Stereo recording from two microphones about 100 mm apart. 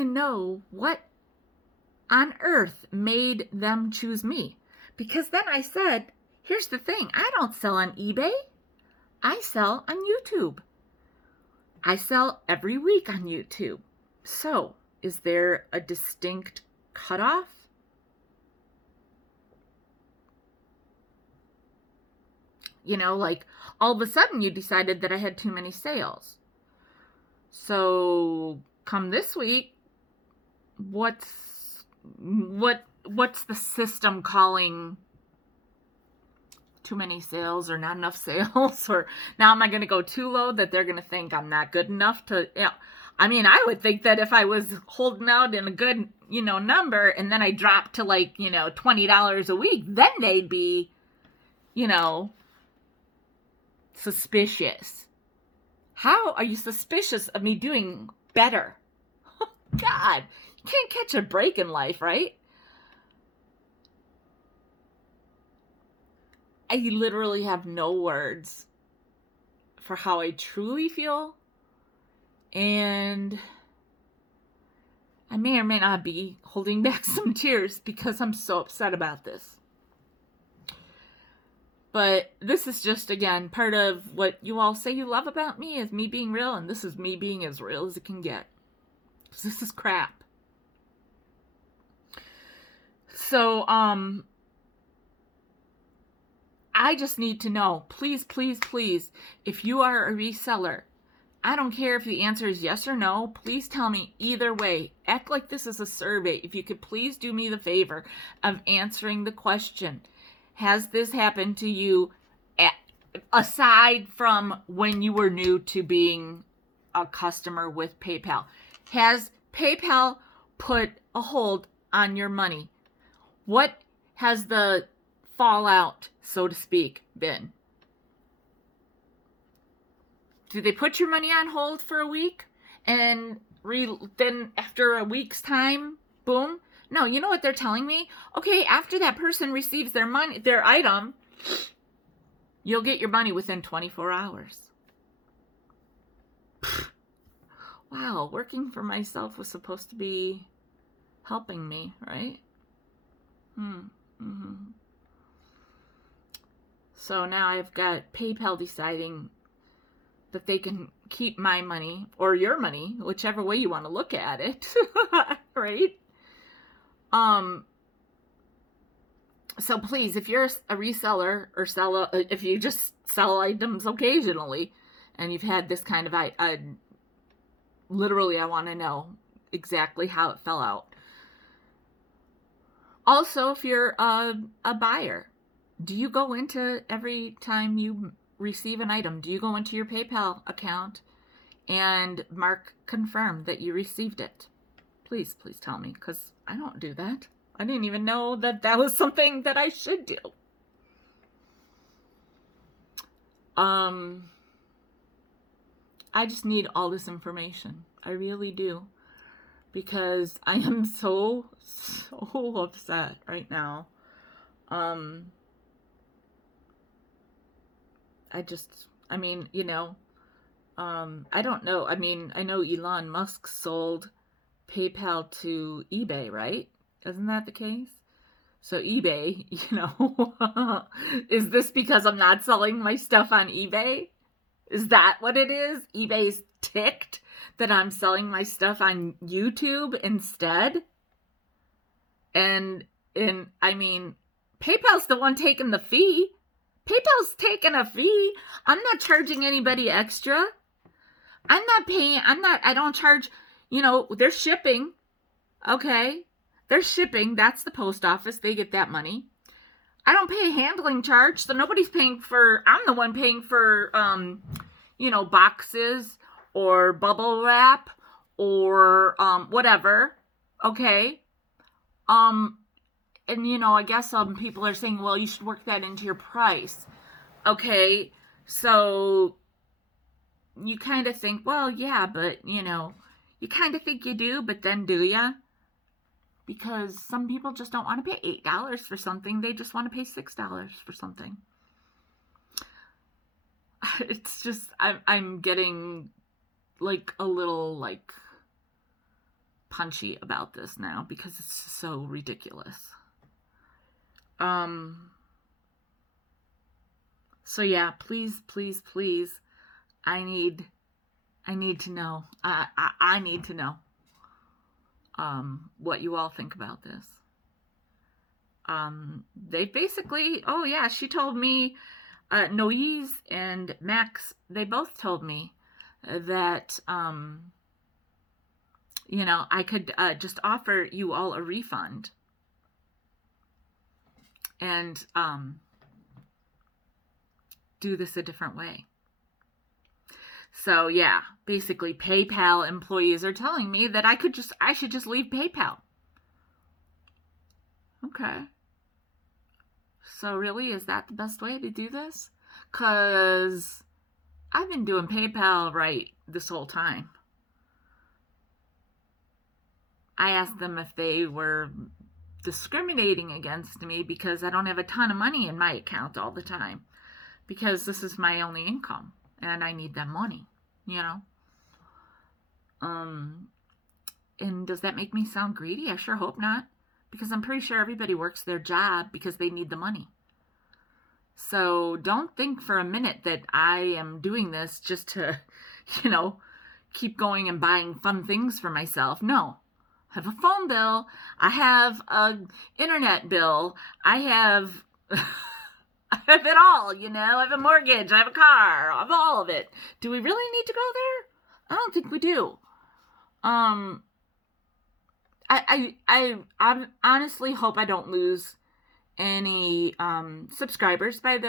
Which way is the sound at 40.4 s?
30° right (ahead or behind).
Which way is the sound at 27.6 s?
25° right (ahead or behind).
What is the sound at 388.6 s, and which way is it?
A woman's voice, 25° right (ahead or behind).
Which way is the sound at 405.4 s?
25° right (ahead or behind).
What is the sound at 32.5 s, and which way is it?
Speech, 15° right (ahead or behind).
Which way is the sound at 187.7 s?
40° right (ahead or behind).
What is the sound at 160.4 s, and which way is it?
A woman's voice, 25° right (ahead or behind).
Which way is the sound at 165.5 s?
30° right (ahead or behind).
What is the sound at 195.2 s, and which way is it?
Speech, 20° right (ahead or behind).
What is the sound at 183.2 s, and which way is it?
Speech, 25° right (ahead or behind).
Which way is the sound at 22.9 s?
25° right (ahead or behind).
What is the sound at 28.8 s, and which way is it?
A woman's voice, 15° right (ahead or behind).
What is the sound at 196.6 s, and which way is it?
Speech, 35° right (ahead or behind).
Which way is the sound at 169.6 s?
25° right (ahead or behind).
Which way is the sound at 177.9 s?
30° right (ahead or behind).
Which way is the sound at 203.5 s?
35° right (ahead or behind).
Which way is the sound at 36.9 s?
30° right (ahead or behind).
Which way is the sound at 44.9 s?
30° right (ahead or behind).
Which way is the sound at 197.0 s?
20° right (ahead or behind).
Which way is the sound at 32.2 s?
25° right (ahead or behind).